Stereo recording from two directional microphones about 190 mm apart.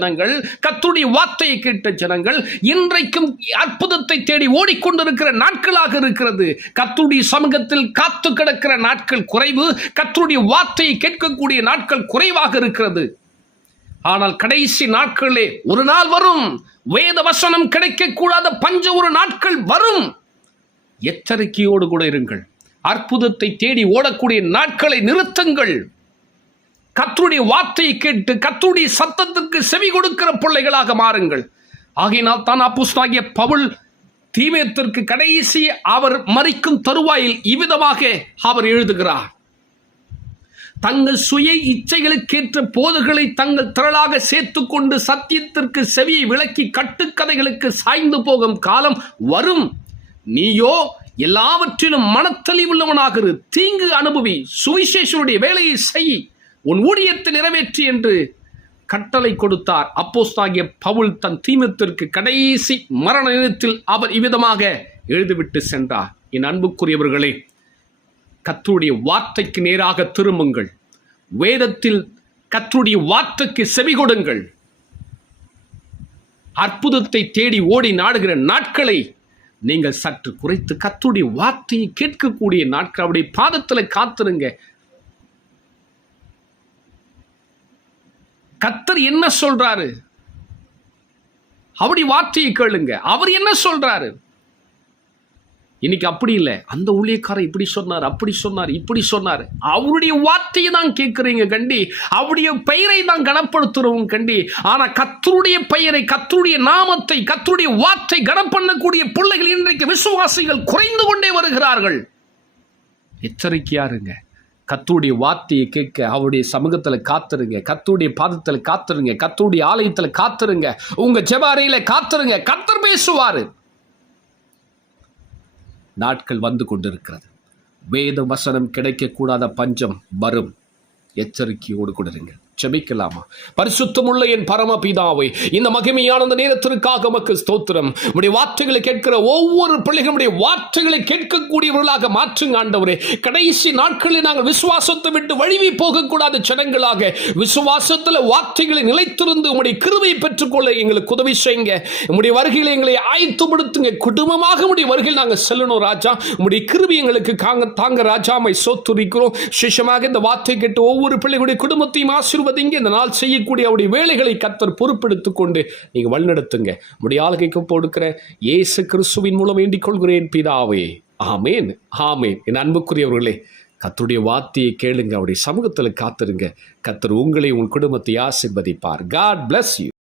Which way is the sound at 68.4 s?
10° right (ahead or behind).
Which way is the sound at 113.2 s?
10° right (ahead or behind).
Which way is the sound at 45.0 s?
15° right (ahead or behind).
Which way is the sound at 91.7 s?
10° right (ahead or behind).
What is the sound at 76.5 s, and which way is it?
Speech, 5° right (ahead or behind).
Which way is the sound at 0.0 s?
10° right (ahead or behind).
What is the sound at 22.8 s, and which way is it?
Speech, 5° right (ahead or behind).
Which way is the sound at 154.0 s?
40° right (ahead or behind).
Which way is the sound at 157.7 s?
35° right (ahead or behind).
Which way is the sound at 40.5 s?
10° right (ahead or behind).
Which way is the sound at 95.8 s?
10° right (ahead or behind).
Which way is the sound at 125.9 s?
25° right (ahead or behind).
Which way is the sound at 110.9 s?
5° right (ahead or behind).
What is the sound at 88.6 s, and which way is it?
Speech, 10° right (ahead or behind).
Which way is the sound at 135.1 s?
40° right (ahead or behind).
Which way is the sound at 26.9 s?
10° right (ahead or behind).